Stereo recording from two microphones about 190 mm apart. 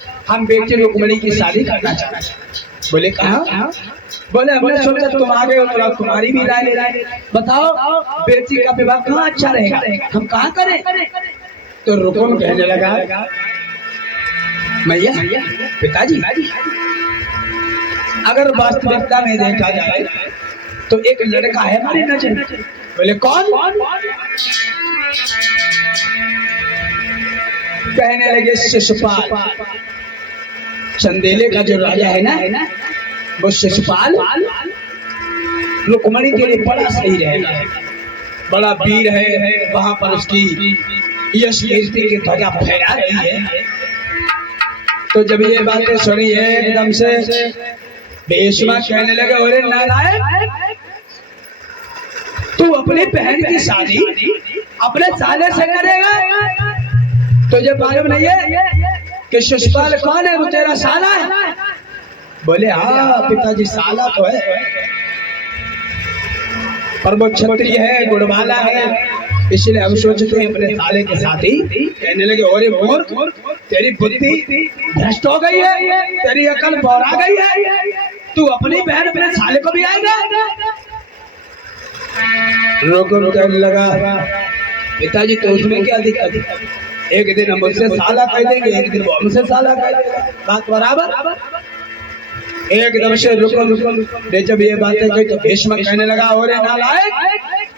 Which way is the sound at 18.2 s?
60° right (ahead or behind).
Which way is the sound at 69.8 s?
20° right (ahead or behind).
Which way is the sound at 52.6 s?
25° right (ahead or behind).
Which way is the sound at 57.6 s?
60° right (ahead or behind).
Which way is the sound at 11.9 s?
60° right (ahead or behind).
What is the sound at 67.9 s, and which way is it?
A man's voice, 60° right (ahead or behind).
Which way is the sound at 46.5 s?
20° right (ahead or behind).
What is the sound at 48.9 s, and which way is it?
A man's voice, 60° right (ahead or behind).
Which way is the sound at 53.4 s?
25° right (ahead or behind).